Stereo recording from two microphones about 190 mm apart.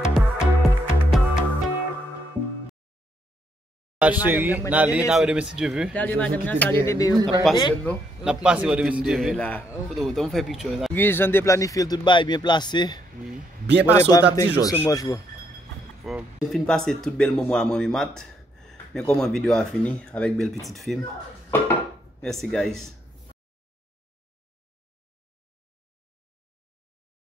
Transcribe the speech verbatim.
Chérie, Nali, n'a pas de vu. N'a pas de vu là. On fait picture. Oui, j'en ai planifié tout bail bien placé. Bien passé au tapis Georges. Je finis passer tout bel moment à Mami Mat. Mais comme la vidéo a fini avec belle petite film. Merci guys.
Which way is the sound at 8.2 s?
5° right (ahead or behind).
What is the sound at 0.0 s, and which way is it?
Music, centre (ahead or behind).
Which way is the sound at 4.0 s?
10° right (ahead or behind).